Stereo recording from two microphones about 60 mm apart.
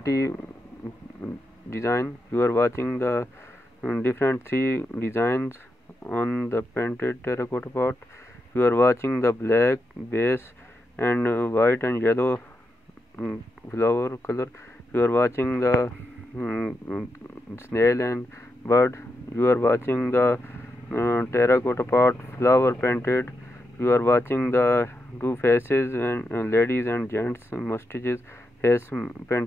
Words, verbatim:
design. You are watching the different three designs on the painted terracotta pot. You are watching the black base and white and yellow flower color. You are watching the um, snail and bird. You are watching the uh, terracotta pot flower painted. You are watching the two faces and uh, ladies and gents mustaches face painted.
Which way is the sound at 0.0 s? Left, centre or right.
Left.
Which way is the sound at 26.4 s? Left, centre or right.
Left.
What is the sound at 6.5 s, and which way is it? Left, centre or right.
Speech, left.